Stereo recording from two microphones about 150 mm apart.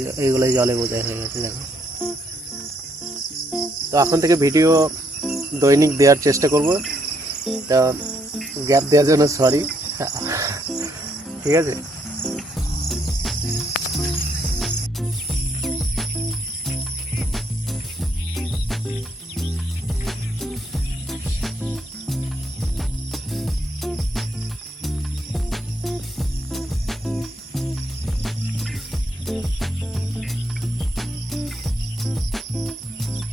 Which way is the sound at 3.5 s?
Centre (ahead or behind).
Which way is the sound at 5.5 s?
20° right (ahead or behind).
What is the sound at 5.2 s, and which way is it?
Cricket, centre (ahead or behind).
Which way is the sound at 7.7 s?
20° right (ahead or behind).